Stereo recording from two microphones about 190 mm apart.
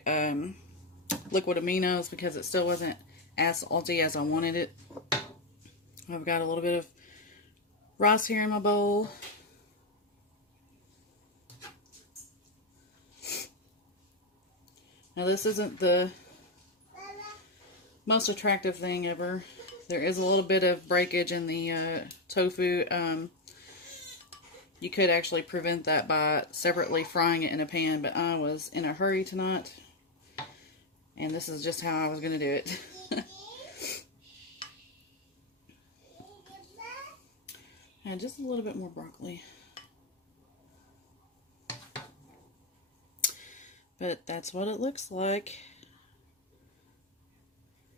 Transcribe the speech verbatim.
um, liquid aminos because it still wasn't as salty as I wanted it. I've got a little bit of rice here in my bowl. Now this isn't the most attractive thing ever. There is a little bit of breakage in the uh, tofu. Um, you could actually prevent that by separately frying it in a pan, but I was in a hurry tonight, and this is just how I was going to do it. And just a little bit more broccoli. But that's what it looks like.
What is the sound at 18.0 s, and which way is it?
Speech, 60° left (ahead or behind).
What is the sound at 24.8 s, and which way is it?
Speech, 60° left (ahead or behind).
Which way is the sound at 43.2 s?
45° left (ahead or behind).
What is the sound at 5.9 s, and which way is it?
Speech, 45° left (ahead or behind).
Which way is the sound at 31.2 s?
60° left (ahead or behind).